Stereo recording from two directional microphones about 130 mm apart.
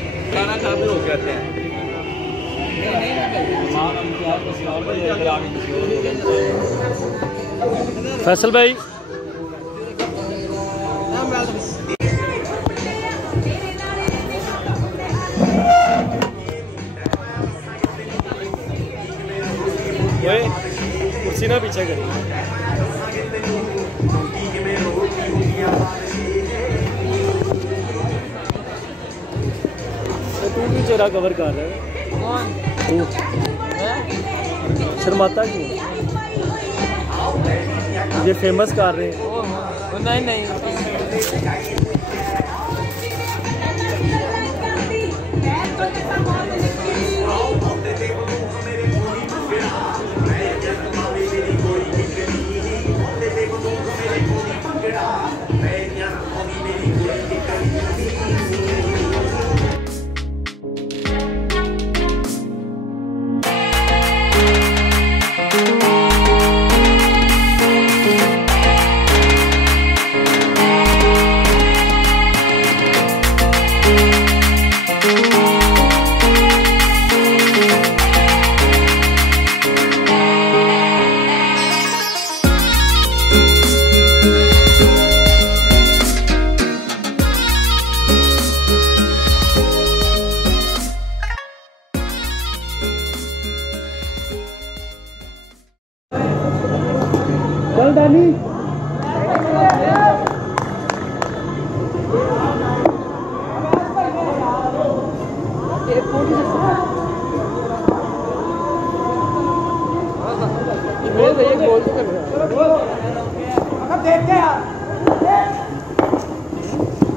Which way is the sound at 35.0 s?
15° left (ahead or behind).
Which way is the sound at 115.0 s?
5° left (ahead or behind).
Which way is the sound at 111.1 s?
10° left (ahead or behind).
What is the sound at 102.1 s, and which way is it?
Music, centre (ahead or behind).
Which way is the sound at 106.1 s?
Centre (ahead or behind).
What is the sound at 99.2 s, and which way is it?
Run, 5° left (ahead or behind).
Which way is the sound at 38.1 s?
15° left (ahead or behind).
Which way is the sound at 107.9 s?
Centre (ahead or behind).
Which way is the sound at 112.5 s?
Centre (ahead or behind).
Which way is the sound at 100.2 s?
15° left (ahead or behind).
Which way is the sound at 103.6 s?
Centre (ahead or behind).